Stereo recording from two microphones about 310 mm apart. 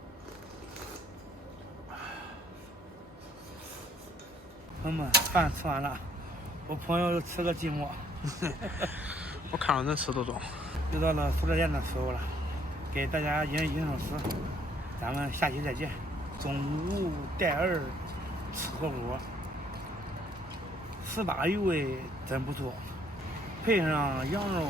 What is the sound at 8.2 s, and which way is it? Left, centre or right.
Speech, centre.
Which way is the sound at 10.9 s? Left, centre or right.
Right.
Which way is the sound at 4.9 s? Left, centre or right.
Right.